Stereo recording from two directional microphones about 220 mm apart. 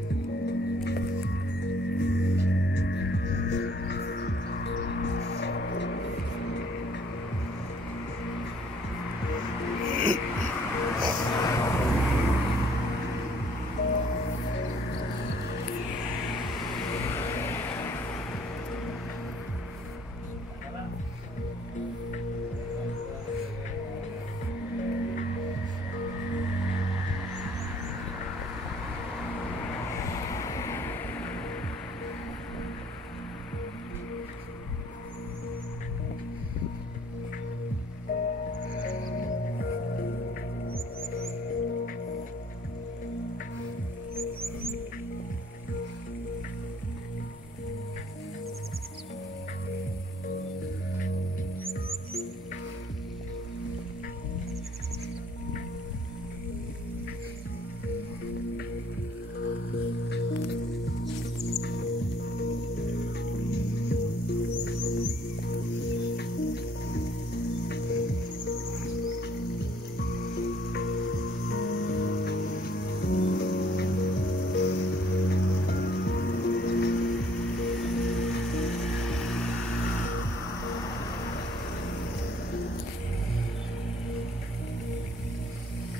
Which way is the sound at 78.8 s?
Centre (ahead or behind).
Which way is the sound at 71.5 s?
55° left (ahead or behind).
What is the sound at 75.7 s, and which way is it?
Music, 50° left (ahead or behind).